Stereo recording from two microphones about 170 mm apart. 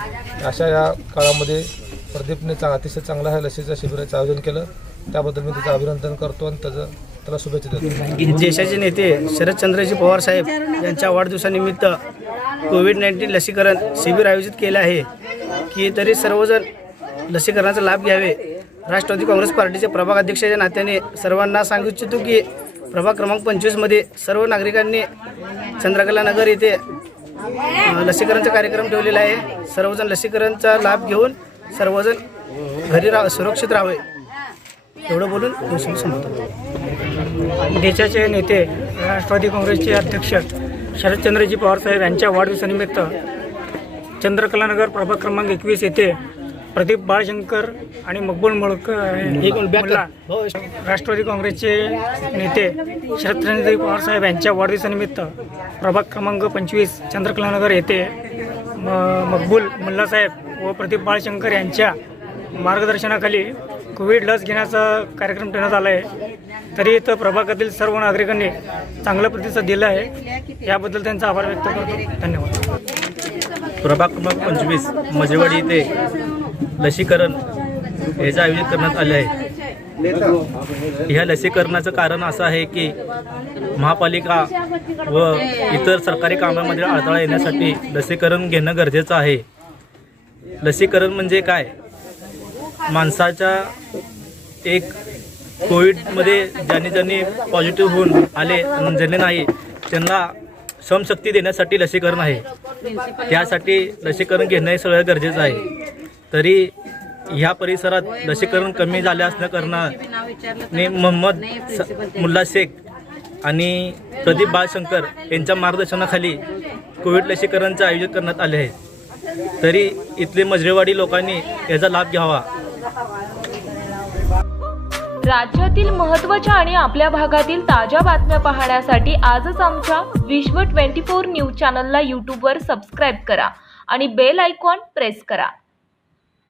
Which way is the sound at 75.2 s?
Centre (ahead or behind).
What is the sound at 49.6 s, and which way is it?
A man's voice, 30° left (ahead or behind).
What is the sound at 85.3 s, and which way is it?
Speech, 60° left (ahead or behind).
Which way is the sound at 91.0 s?
Centre (ahead or behind).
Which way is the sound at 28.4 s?
Centre (ahead or behind).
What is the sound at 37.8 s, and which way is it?
Speech, 5° right (ahead or behind).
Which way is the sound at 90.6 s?
Centre (ahead or behind).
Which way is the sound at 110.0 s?
65° left (ahead or behind).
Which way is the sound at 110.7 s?
5° left (ahead or behind).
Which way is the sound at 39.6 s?
Centre (ahead or behind).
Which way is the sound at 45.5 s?
5° left (ahead or behind).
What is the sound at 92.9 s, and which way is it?
A man's voice, centre (ahead or behind).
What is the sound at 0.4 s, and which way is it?
Speech, 5° left (ahead or behind).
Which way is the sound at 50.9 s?
Centre (ahead or behind).